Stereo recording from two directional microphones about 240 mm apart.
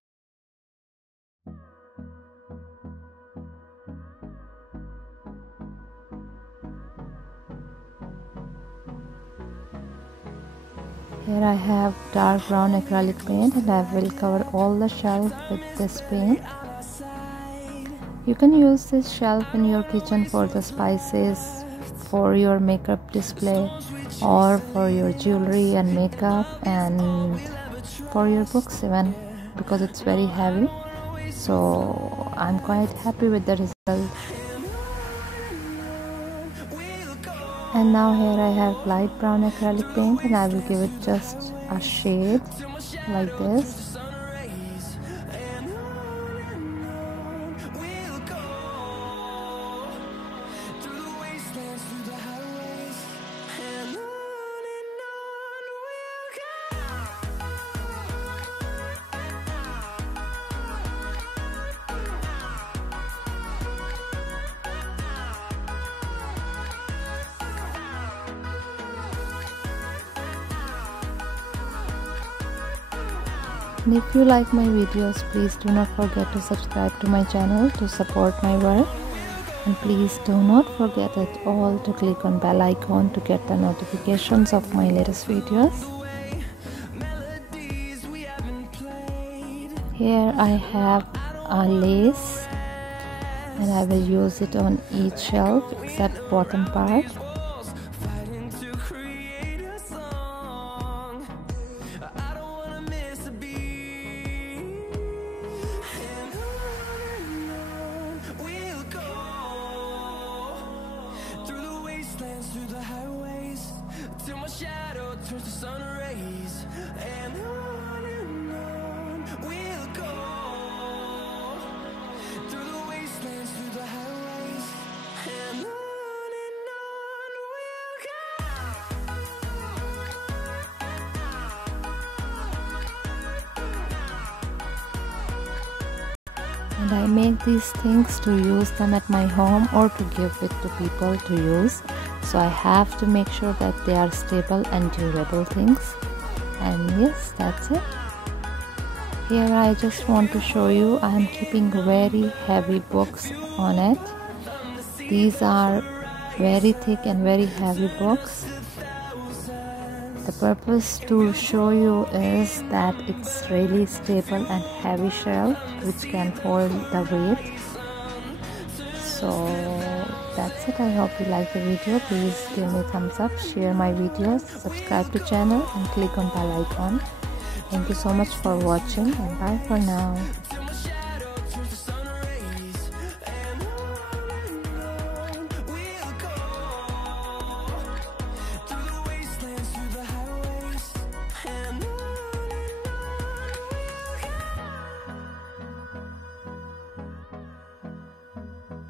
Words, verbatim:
Here I have dark brown acrylic paint and I will cover all the shelf with this paint. You can use this shelf in your kitchen for the spices, for your makeup display, or for your jewelry and makeup, and for your books even, because it's very heavy. So I'm quite happy with the result. And now here I have light brown acrylic paint and I will give it just a shade like this. And if you like my videos, please do not forget to subscribe to my channel to support my work, and please do not forget at all to click on bell icon to get the notifications of my latest videos. Here I have a lace and I will use it on each shelf except bottom part. Through the highways till my shadow turns to sun rays, and on and on we'll go through the wastelands, through the highways, and on. And I make these things to use them at my home or to give it to people to use. So I have to make sure that they are stable and durable things. And yes, that's it. Here I just want to show you I am keeping very heavy books on it. These are very thick and very heavy books. The purpose to show you is that it's really stable and heavy shelf which can hold the weight. So that's it. I hope you like the video. Please give me a thumbs up, share my videos, subscribe to channel and click on bell icon. Thank you so much for watching and bye for now.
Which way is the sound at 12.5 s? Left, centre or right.
Centre.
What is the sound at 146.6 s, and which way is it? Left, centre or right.
Speech, right.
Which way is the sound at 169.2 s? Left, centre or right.
Centre.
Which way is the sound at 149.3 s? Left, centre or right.
Right.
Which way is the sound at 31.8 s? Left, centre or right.
Centre.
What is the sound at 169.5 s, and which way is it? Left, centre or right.
Music, centre.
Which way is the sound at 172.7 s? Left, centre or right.
Centre.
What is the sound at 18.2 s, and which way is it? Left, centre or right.
A woman's voice, centre.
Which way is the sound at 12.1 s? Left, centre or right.
Centre.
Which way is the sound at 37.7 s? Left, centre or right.
Centre.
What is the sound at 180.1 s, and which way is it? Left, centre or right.
Music, centre.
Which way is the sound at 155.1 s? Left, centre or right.
Centre.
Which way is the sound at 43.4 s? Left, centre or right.
Centre.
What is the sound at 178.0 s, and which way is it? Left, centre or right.
Speech, centre.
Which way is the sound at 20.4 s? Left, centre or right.
Centre.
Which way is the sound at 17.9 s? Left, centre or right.
Centre.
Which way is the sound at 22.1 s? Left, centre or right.
Centre.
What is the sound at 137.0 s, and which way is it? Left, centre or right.
Speech, right.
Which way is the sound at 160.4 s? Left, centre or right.
Centre.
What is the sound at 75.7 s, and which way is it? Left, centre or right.
Speech, centre.